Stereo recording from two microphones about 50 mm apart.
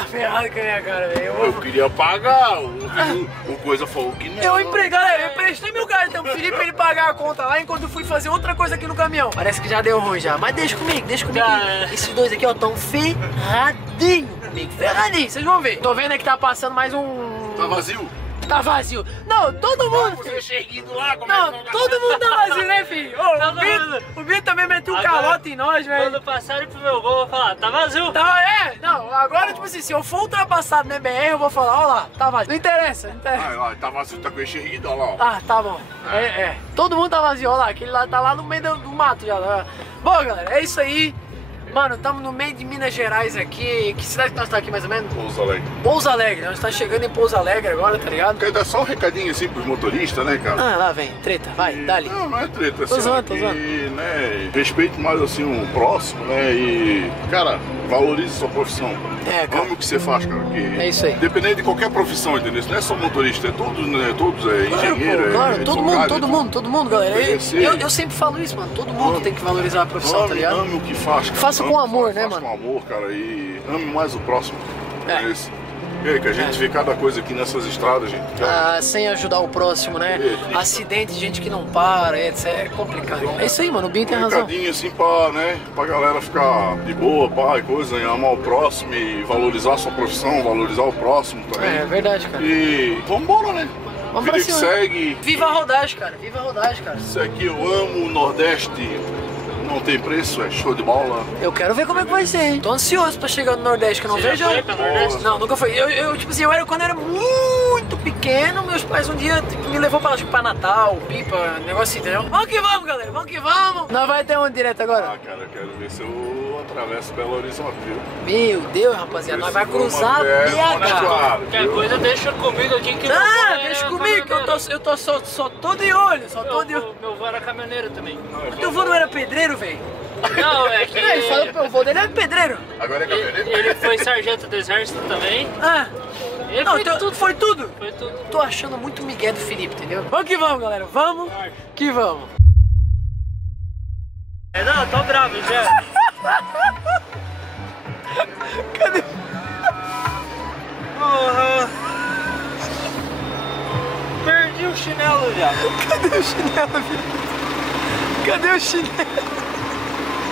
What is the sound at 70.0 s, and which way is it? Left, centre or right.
Speech, centre.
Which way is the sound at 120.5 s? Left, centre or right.
Centre.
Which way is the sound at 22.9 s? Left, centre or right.
Centre.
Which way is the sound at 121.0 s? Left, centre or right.
Left.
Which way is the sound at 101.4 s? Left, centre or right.
Left.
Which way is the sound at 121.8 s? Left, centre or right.
Centre.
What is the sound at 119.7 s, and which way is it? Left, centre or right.
A man's voice, centre.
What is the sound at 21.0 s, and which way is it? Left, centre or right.
Speech, centre.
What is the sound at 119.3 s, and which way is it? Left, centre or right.
Speech, centre.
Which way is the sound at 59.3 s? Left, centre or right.
Left.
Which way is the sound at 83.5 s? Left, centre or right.
Left.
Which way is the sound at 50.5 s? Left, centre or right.
Left.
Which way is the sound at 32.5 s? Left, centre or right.
Left.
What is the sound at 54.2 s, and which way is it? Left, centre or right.
Speech, centre.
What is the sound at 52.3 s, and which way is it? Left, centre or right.
Speech, centre.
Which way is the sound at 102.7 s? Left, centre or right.
Centre.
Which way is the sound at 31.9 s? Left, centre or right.
Centre.